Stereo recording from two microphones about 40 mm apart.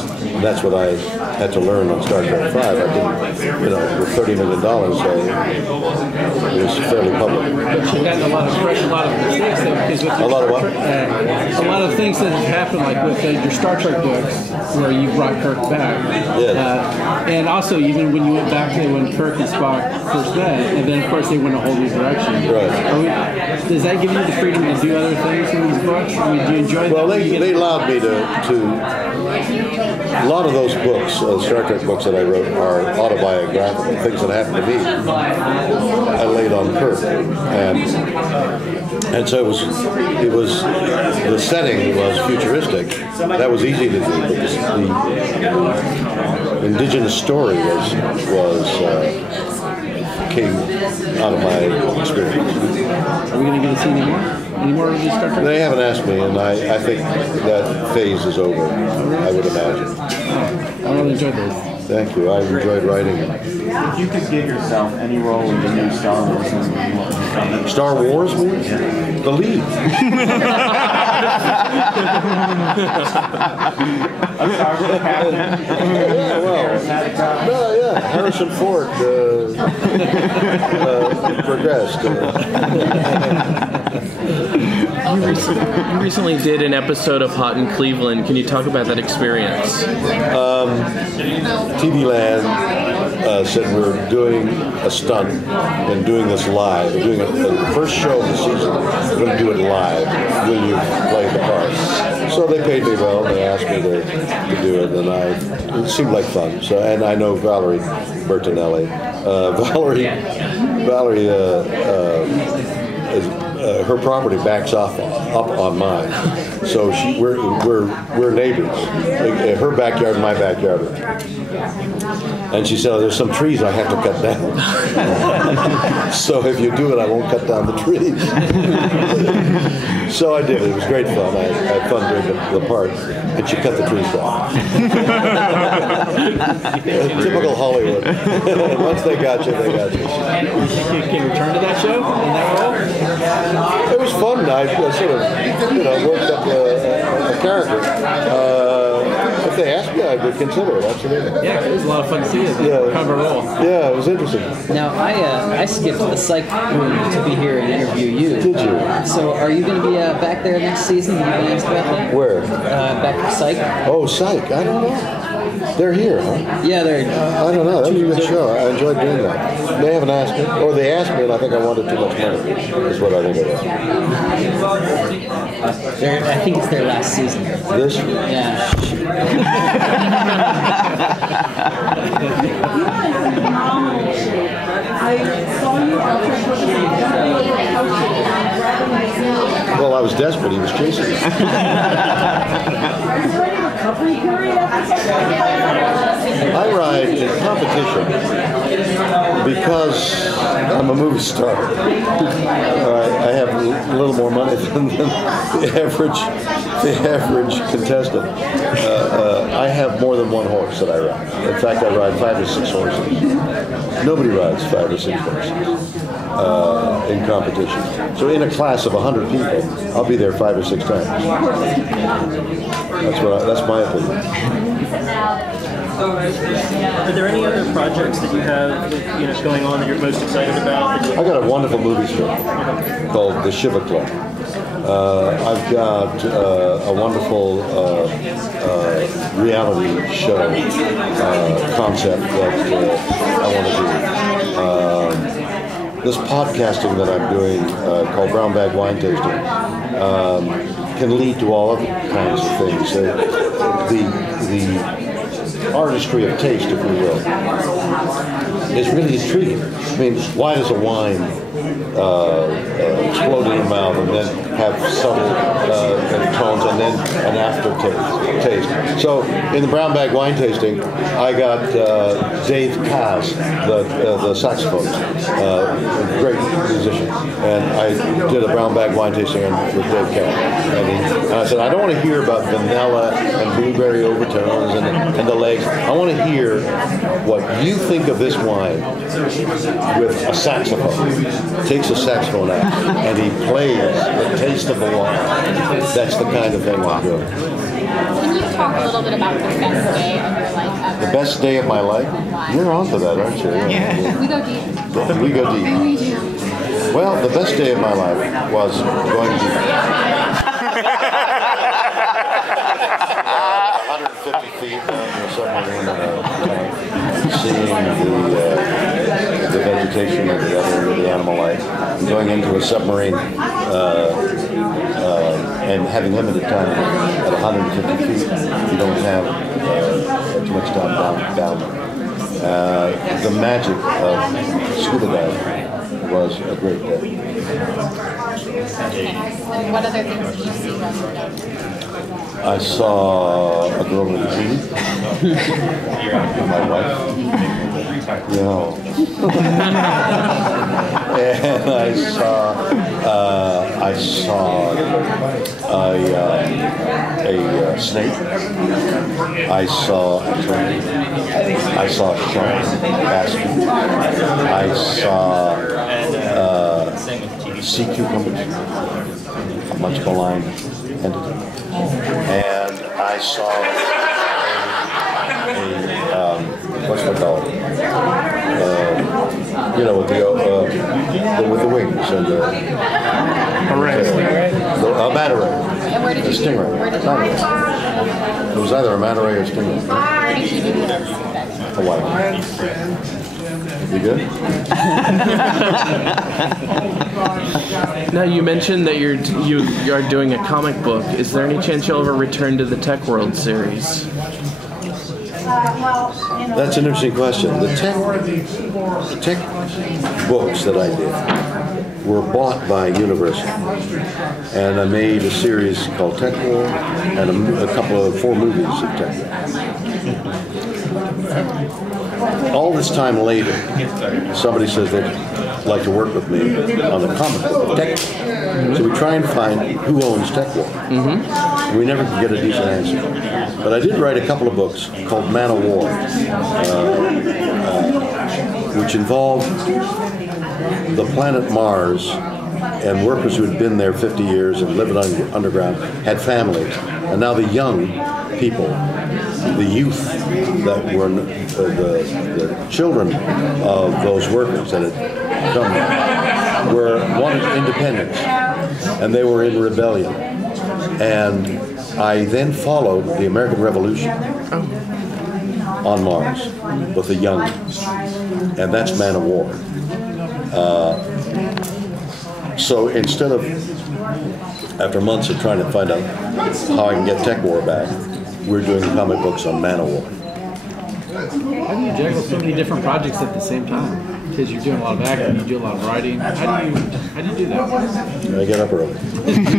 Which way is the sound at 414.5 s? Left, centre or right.
Centre.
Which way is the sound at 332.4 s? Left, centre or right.
Centre.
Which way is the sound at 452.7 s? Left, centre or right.
Centre.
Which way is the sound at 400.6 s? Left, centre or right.
Right.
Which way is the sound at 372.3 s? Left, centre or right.
Centre.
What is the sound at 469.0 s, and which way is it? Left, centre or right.
A man's voice, centre.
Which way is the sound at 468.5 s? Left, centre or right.
Centre.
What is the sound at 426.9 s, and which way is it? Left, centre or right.
A man's voice, centre.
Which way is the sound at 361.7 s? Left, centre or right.
Centre.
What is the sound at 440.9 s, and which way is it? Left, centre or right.
A man's voice, centre.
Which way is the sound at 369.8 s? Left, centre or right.
Centre.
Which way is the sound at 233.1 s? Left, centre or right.
Centre.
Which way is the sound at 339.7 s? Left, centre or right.
Centre.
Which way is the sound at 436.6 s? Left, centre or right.
Centre.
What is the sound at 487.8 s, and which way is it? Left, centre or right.
A man's voice, centre.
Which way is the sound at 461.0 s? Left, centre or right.
Centre.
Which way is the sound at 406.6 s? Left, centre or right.
Centre.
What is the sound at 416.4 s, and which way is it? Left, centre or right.
Speech, right.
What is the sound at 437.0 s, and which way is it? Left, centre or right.
Chatter, centre.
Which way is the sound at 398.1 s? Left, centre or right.
Right.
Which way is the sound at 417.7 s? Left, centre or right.
Centre.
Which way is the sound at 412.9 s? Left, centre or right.
Centre.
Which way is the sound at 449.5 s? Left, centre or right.
Centre.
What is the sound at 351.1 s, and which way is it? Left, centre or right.
Music, centre.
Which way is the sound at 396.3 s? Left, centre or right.
Left.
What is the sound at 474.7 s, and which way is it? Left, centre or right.
A man's voice, centre.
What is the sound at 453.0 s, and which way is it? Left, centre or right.
A man's voice, centre.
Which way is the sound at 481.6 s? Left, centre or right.
Centre.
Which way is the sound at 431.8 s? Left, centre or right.
Centre.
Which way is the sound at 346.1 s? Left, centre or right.
Centre.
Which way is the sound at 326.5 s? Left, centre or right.
Centre.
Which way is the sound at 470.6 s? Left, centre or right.
Centre.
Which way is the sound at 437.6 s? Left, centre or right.
Centre.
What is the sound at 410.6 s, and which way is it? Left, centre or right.
A man's voice, centre.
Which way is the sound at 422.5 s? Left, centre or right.
Centre.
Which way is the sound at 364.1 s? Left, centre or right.
Centre.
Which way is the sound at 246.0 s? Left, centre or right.
Centre.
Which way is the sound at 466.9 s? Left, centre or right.
Centre.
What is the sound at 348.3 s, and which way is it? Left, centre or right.
Speech, centre.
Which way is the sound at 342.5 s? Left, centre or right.
Centre.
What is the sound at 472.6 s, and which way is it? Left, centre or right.
A man's voice, centre.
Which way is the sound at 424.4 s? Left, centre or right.
Centre.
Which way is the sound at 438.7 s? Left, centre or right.
Centre.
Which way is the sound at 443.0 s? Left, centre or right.
Centre.